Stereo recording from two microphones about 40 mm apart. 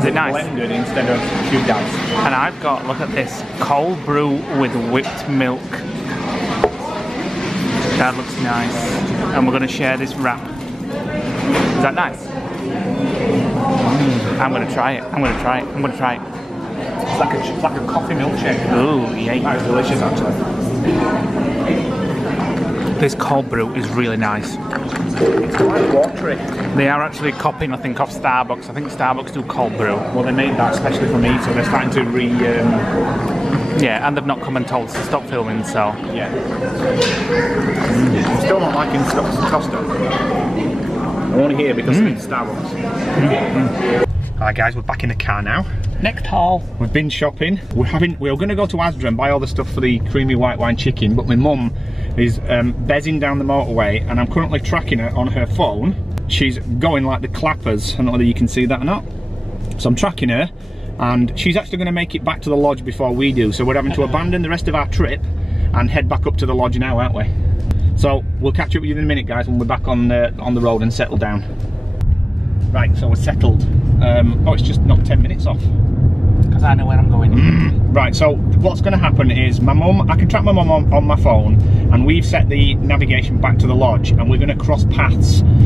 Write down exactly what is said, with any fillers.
Is it nice? Blended instead of cubed ice. And I've got, look at this, cold brew with whipped milk. That looks nice. And we're going to share this wrap. Is that nice? Mm, I'm going to try it. I'm going to try it. I'm going to try it. It's like a, it's like a coffee milkshake. Ooh, yeah. That is delicious, actually. This cold brew is really nice. It's quite watery. They are actually copying, I think, off Starbucks. I think Starbucks do cold brew. Well, they made that especially for me, so they're starting to re... Um... Yeah, and they've not come and told us to stop filming, so... Yeah. Mm. Still not liking Costa. I want to hear because mm. it's Starbucks. Mm-hmm. Alright guys, we're back in the car now. Next haul. We've been shopping. We're having. We were going to go to Asda and buy all the stuff for the creamy white wine chicken, but my mum is um, bezzing down the motorway, and I'm currently tracking her on her phone. She's going like the clappers. I don't know whether you can see that or not. So I'm tracking her, and she's actually going to make it back to the lodge before we do. So we're having to abandon the rest of our trip and head back up to the lodge now, aren't we? So we'll catch up with you in a minute, guys, when we're back on the on the road and settle down. Right, so we're settled. Um, oh, it's just knocked ten minutes off. Because I know where I'm going. Mm. Right, so what's going to happen is my mum, I can track my mum on, on my phone, and we've set the navigation back to the lodge, and we're going to cross paths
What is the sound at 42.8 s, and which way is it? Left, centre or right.
Music, centre.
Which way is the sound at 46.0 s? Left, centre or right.
Centre.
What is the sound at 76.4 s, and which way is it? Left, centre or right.
Speech, left.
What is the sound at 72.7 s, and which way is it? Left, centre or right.
Speech, centre.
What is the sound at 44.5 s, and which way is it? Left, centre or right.
Speech, centre.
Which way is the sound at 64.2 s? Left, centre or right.
Centre.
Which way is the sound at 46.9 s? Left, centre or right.
Centre.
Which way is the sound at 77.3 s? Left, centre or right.
Centre.